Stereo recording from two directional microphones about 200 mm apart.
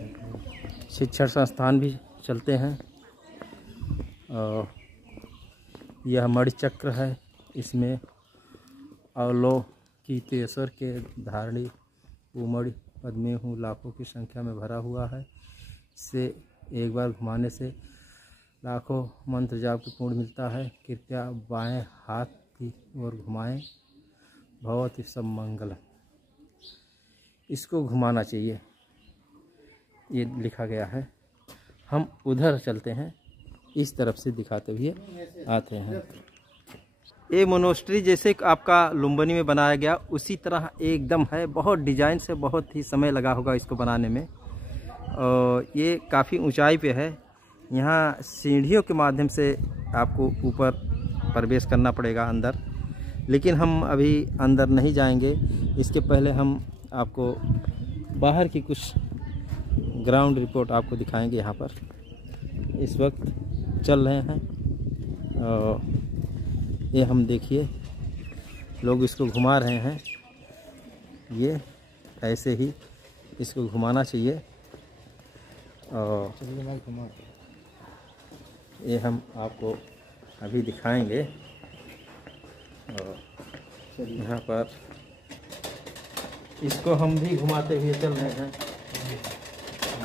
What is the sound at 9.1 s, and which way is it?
Speech, 10° left (ahead or behind).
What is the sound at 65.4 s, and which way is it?
Speech, 25° left (ahead or behind).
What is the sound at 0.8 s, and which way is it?
Speech, 15° left (ahead or behind).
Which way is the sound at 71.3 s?
15° left (ahead or behind).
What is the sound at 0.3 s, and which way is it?
Music, 20° left (ahead or behind).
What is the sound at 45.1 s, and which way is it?
Speech, 5° left (ahead or behind).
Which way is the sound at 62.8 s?
35° left (ahead or behind).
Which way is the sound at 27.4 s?
15° left (ahead or behind).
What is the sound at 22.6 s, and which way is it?
Speech, 15° left (ahead or behind).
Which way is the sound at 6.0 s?
15° left (ahead or behind).